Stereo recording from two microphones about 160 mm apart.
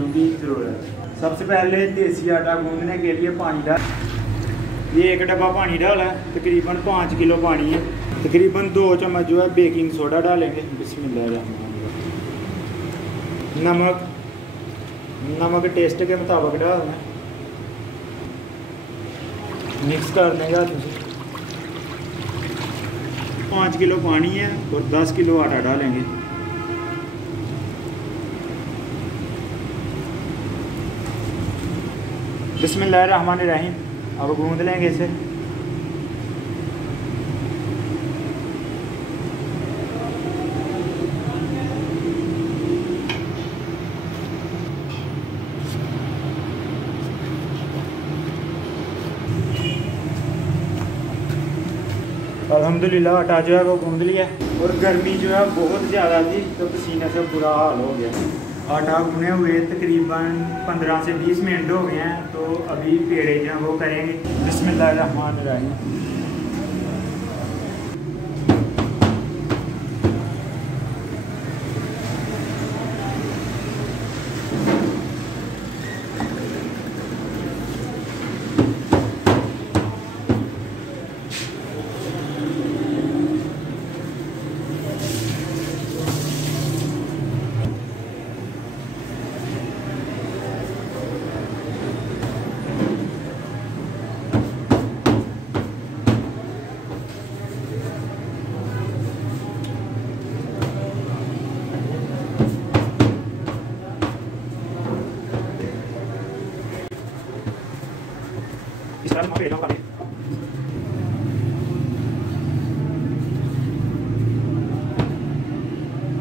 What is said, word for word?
की ज़रूरत। सबसे पहले देसी आटा गूंदने के लिए पानी डाल, ये एक डब्बा पानी डाला है, तकरीबन पाँच किलो पानी है। तकरीबन दो चम्मच जो है बेकिंग सोडा डालेंगे। बिस्मिल्लाह। नमक नमक टेस्ट के मुताबिक डालना, मिक्स कर देगा। पाँच किलो पानी है और दस किलो आटा डालेंगे। बिस्मिल्लाहिर्रहमानिर्रहीम। अब गूंद लेंगे इसे। अल्हम्दुलिल्लाह आटा जो है वो गूंद लिया। और गर्मी जो है बहुत ज़्यादा थी तो पसीने से बुरा हाल हो गया। आटा गूने हुए तकरीबन पंद्रह से बीस मिनट हो गए हैं, तो अभी पेड़े जो हैं वो करेंगे। बिस्मिल्लाहिर्रहमानिर्रहीम।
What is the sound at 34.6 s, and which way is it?
A man's voice, 15° left (ahead or behind).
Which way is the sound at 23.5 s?
50° left (ahead or behind).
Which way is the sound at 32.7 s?
25° left (ahead or behind).